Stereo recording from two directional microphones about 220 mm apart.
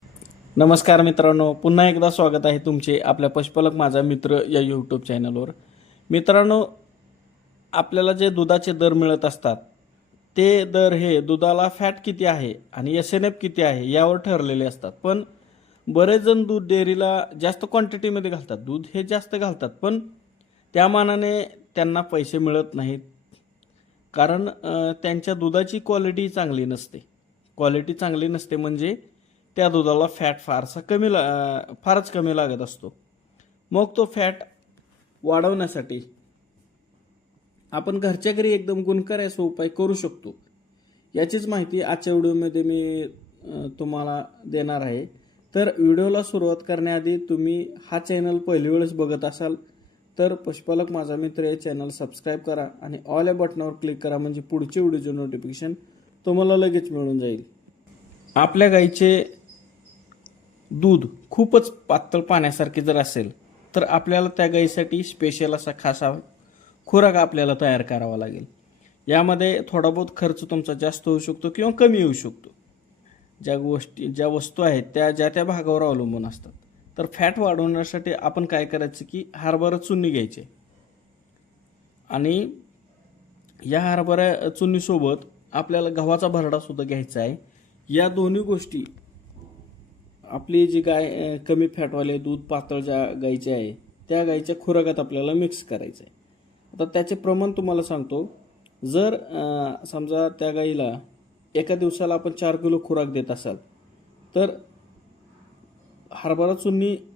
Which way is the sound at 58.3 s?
35° left (ahead or behind).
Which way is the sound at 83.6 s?
35° left (ahead or behind).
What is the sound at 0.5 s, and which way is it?
Speech, 30° left (ahead or behind).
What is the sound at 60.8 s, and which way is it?
Speech, 35° left (ahead or behind).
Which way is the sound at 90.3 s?
20° left (ahead or behind).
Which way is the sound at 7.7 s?
25° left (ahead or behind).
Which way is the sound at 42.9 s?
15° left (ahead or behind).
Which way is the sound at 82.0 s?
35° left (ahead or behind).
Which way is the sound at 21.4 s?
30° left (ahead or behind).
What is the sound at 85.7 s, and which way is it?
Speech, 35° left (ahead or behind).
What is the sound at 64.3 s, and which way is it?
A man's voice, 35° left (ahead or behind).